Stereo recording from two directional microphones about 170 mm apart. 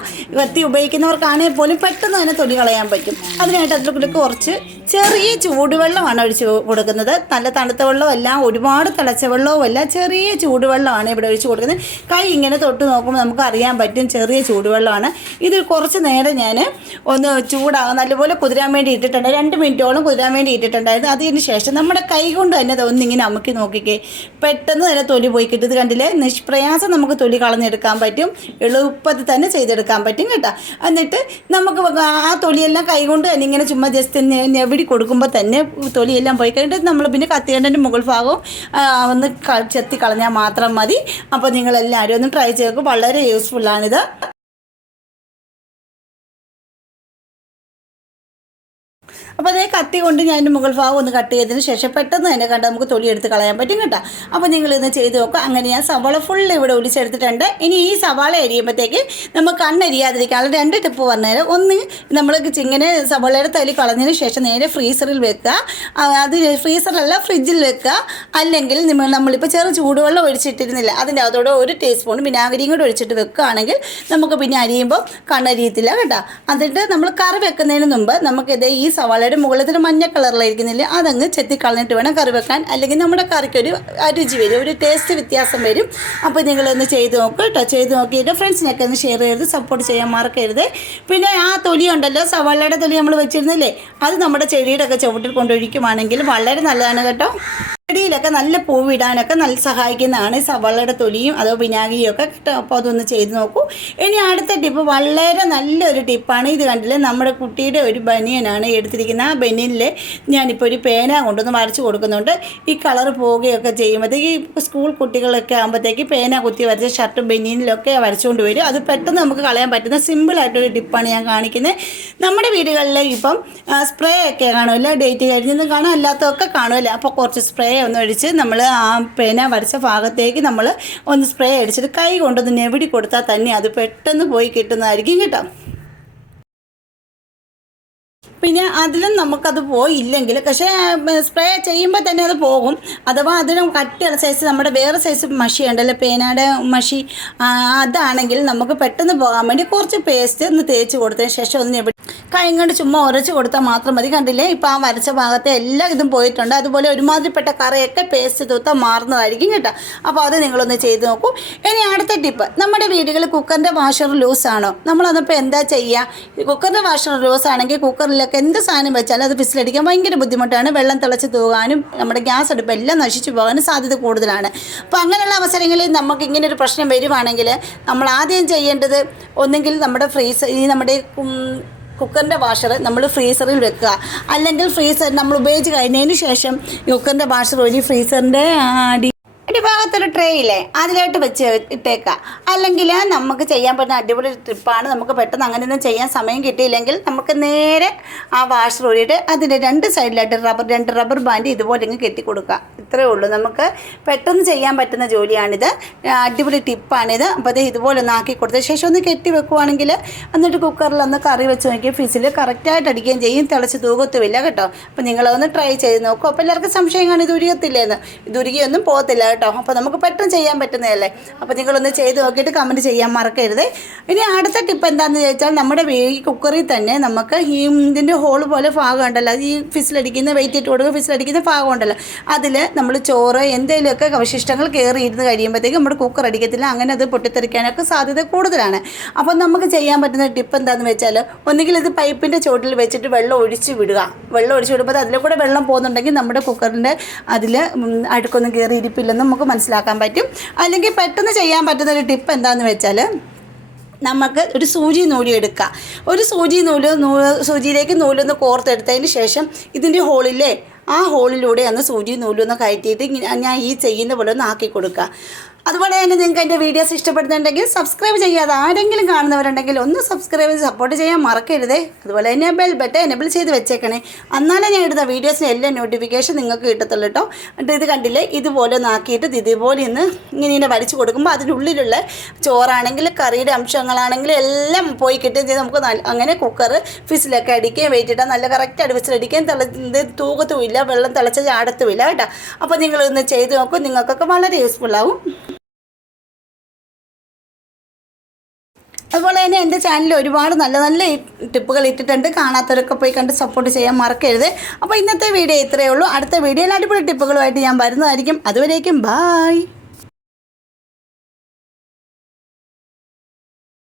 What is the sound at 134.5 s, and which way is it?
A woman's voice, 15° right (ahead or behind).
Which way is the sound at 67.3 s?
5° right (ahead or behind).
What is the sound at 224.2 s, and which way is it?
A woman's voice, 10° right (ahead or behind).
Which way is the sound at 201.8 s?
Centre (ahead or behind).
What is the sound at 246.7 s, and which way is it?
A woman's voice, 5° left (ahead or behind).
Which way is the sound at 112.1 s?
10° right (ahead or behind).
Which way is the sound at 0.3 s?
10° right (ahead or behind).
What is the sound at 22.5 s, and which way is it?
A woman's voice, 10° right (ahead or behind).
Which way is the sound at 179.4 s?
5° left (ahead or behind).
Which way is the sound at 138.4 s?
15° right (ahead or behind).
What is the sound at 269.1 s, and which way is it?
A woman's voice, 5° left (ahead or behind).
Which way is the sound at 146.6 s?
5° left (ahead or behind).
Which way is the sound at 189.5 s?
5° right (ahead or behind).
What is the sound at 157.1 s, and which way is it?
A woman's voice, 5° right (ahead or behind).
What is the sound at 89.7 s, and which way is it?
A woman's voice, 15° right (ahead or behind).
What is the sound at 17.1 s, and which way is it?
Speech, centre (ahead or behind).